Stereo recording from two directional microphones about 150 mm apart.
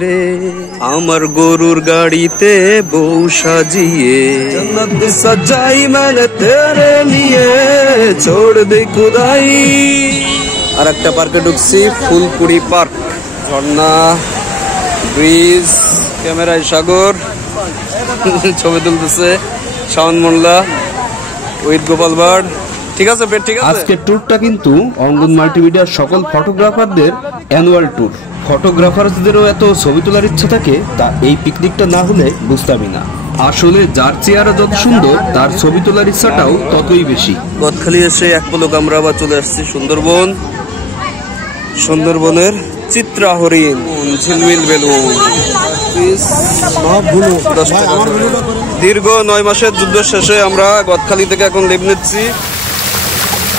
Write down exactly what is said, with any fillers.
আমার গরুর গাড়িতে বউ সাজিয়ে जन्नत सजाई मैंने तेरे लिए छोड़ दे खुदाई। আর একটা পার্কে ঢুকছি, ফুলকুড়ি পার্ক। ঝর্ণা, ব্রিজ, ক্যামেরায় সাগর, ছবি তুলতেছে শাওন মোল্লা উইথ গোপাল ভাড়। ঠিক আছে, ঠিক আছে। আজকের ট্যুরটা কিন্তু অঙ্গন মাল্টিমিডিয়ার সকল ফটোগ্রাফারদের অ্যানুয়াল ট্যুর। ফটোগ্রাফারদেরও এত ছবি তোলার ইচ্ছা থাকে, তা এই পিকনিকটা না হলে বুঝতামই না। আসলে যার চেহারা যত সুন্দর তার ছবি তোলার ইচ্ছাটাও ততই বেশি। গদখালি এসে এক পলক আমরা আবার চলে আসছি সুন্দরবন। সুন্দরবনের চিত্রা হরিণ, ঝিলমিল বেলুন। দীর্ঘ নয় মাসের যুদ্ধ শেষে আমরা গদখালি থেকে এখন লিভ নিচ্ছি।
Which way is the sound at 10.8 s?
25° right (ahead or behind).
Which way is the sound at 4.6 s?
15° left (ahead or behind).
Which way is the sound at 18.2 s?
10° right (ahead or behind).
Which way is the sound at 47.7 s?
60° right (ahead or behind).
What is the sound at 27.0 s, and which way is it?
A man's voice, 60° left (ahead or behind).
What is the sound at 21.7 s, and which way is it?
Speech, 15° right (ahead or behind).